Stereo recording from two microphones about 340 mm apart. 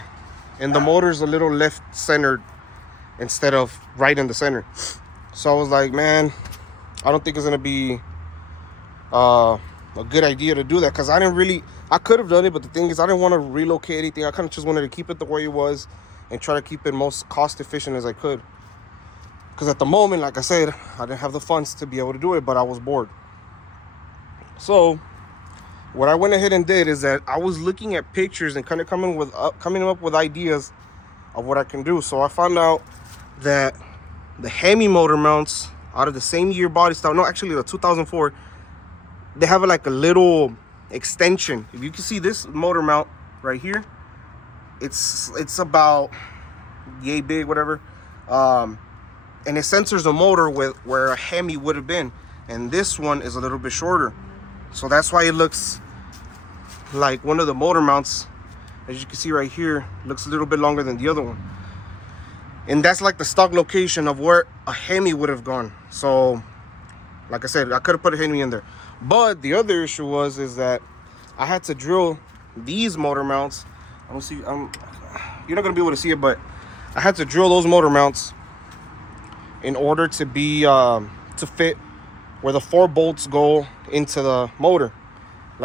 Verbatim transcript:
and the motor's a little left centered instead of right in the center. So I was like, man, I don't think it's gonna be uh, a good idea to do that, because I didn't really, I could have done it, but the thing is, I didn't want to relocate anything. I kind of just wanted to keep it the way it was and try to keep it most cost efficient as I could. Because at the moment, like I said, I didn't have the funds to be able to do it, but I was bored. So what I went ahead and did is that I was looking at pictures and kind of coming with up, coming up with ideas of what I can do. So I found out that the Hemi motor mounts out of the same year body style, no, actually the two thousand four, they have a, like a little extension. If you can see this motor mount right here, it's it's about yay big, whatever, um, and it sensors the motor with where a Hemi would have been, and this one is a little bit shorter. So that's why it looks like one of the motor mounts, as you can see right here, looks a little bit longer than the other one. And that's like the stock location of where a Hemi would have gone. So, like I said, I could have put a Hemi in there. But the other issue was is that I had to drill these motor mounts. I don't see, um, you're not gonna be able to see it, but I had to drill those motor mounts in order to be um, to fit where the four bolts go into the motor.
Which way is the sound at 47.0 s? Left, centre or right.
Centre.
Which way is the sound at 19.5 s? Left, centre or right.
Centre.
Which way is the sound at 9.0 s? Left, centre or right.
Centre.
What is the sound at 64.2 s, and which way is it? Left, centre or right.
Speech, centre.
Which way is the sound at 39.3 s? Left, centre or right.
Centre.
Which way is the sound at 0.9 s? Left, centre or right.
Centre.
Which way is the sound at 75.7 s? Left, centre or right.
Centre.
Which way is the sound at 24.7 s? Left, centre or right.
Centre.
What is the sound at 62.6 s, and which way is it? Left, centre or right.
Speech, centre.